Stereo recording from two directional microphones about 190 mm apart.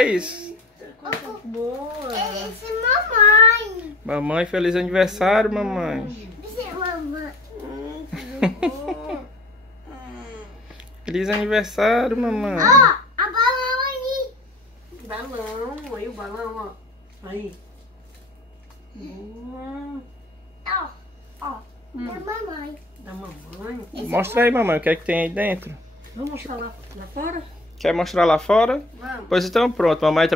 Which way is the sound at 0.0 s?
5° right (ahead or behind).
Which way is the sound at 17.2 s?
15° right (ahead or behind).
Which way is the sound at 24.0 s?
10° right (ahead or behind).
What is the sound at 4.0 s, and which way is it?
Speech, 5° right (ahead or behind).